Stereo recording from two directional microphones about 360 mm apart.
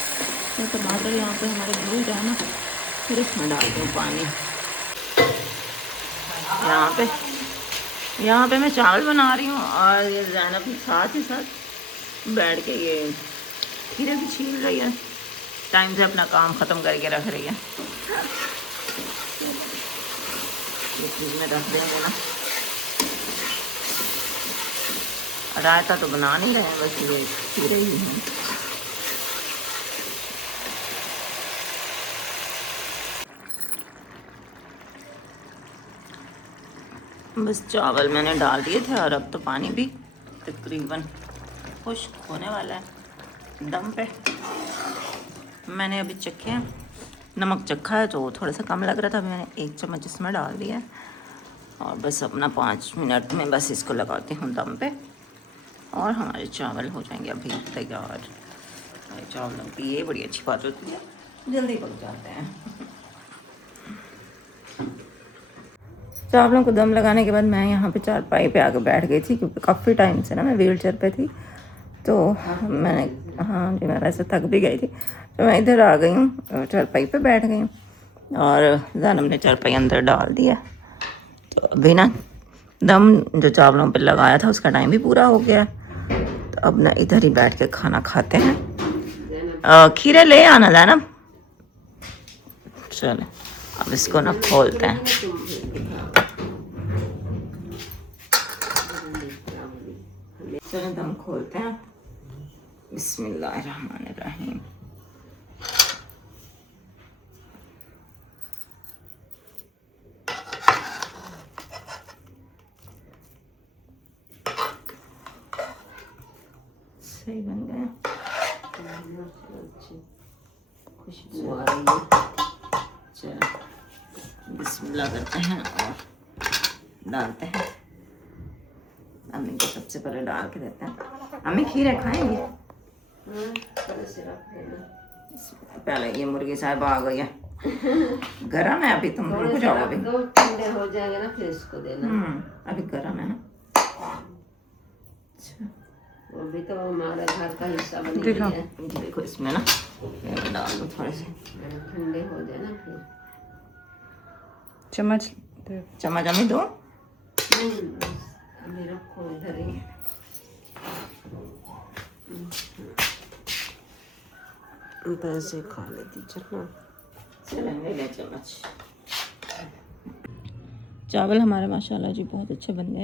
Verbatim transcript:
तो टमाटर यहाँ पे हमारे भून जाए ना, फिर इसमें डालते हूँ पानी। यहाँ पे यहाँ पे मैं चावल बना रही हूँ और ये ज़ैनब साथ ही साथ बैठ के ये खीरे भी छील रही है, टाइम से अपना काम ख़त्म करके रख रही है। ये चीज़ में रख देंगे ना, रायता तो बना नहीं रहे हैं, बस ये खीरे ही हैं। बस चावल मैंने डाल दिए थे और अब तो पानी भी तकरीबन खुश्क होने वाला है दम पे। मैंने अभी चखे हैं, नमक चखा है तो थोड़ा सा कम लग रहा था, अभी मैंने एक चम्मच इसमें डाल दिया है और बस अपना पाँच मिनट में बस इसको लगाती हूँ दम पे और हमारे चावल हो जाएंगे अभी तैयार। हमारे चावलों की ये बड़ी अच्छी बात होती है, जल्दी पक जाते हैं। चावलों को दम लगाने के बाद मैं यहाँ पे चारपाई पे आकर बैठ गई थी, क्योंकि काफ़ी टाइम से ना मैं व्हील चेयर पे थी, तो मैंने हाँ जी मैं वैसे थक भी गई थी, तो मैं इधर आ गई हूँ, चारपाई पे बैठ गई हूँ और ज़ैनब ने चारपाई अंदर डाल दिया। तो अभी ना दम जो चावलों पे लगाया था उसका टाइम भी पूरा हो गया, तो अब ना इधर ही बैठ के खाना खाते हैं। खीरे ले आना ज़ैनब, चलो अब इसको ना खोलते हैं। चलो दम खोलते हैं, बिस्मिल्लाहिर्रहमानिर्रहीम। सही बन गया, खुशबू आ रही है। चलो बिस्मिल्लाह करते हैं और डालते हैं। अम्मी को सबसे पहले डाल के देते हैं। अम्मी खीरे खाएंगी? पहले ये मुर्गी साहब आ गई है, गरम है अभी, तुम रुक जाओ, अभी ठंडे हो जाएंगे ना फिर इसको देना। अभी गरम है। अच्छा वो भी तो हमारे घर का हिस्सा बन गया है। देखो इसमें ना डाल दो थोड़े से, ठंडे हो जाए ना फिर। चम्मच चम्मच अम्मी दो, अम्मी रखो इधर ही। पैसे खा लेती चलो, चलेंगे ले चम्मच। चावल हमारे माशाल्लाह जी बहुत अच्छे बन गए।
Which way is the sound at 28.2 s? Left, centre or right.
Centre.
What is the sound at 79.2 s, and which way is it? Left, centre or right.
Speech, left.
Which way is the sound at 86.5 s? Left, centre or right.
Centre.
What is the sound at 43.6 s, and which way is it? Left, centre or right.
Speech, centre.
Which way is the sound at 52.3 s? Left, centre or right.
Centre.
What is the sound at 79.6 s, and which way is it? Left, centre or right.
Speech, centre.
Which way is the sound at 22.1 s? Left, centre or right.
Centre.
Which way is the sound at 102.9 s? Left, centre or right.
Centre.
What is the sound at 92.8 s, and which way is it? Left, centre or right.
Speech, centre.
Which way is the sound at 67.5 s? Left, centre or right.
Left.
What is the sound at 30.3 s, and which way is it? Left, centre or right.
Vehicle, centre.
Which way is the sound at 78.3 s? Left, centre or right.
Centre.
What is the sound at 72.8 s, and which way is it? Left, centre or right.
Speech, centre.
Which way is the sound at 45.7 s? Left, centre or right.
Centre.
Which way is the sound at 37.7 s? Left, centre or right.
Centre.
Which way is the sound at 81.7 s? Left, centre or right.
Centre.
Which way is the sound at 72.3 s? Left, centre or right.
Left.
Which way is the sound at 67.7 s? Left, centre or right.
Centre.